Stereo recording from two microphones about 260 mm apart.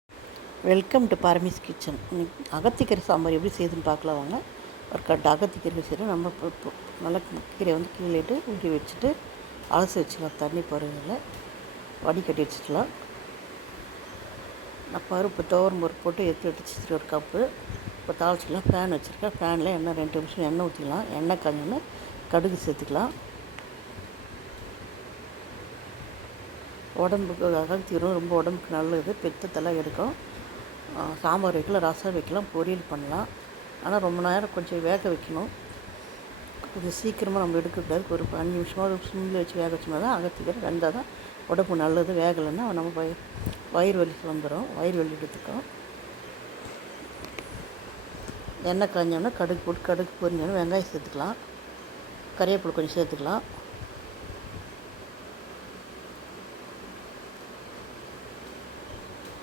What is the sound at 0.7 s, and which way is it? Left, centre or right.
A woman's voice, right.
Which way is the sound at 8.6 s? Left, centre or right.
Right.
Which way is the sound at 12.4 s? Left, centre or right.
Right.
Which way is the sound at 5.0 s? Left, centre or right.
Right.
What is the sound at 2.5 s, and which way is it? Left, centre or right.
A woman's voice, right.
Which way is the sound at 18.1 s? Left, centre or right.
Centre.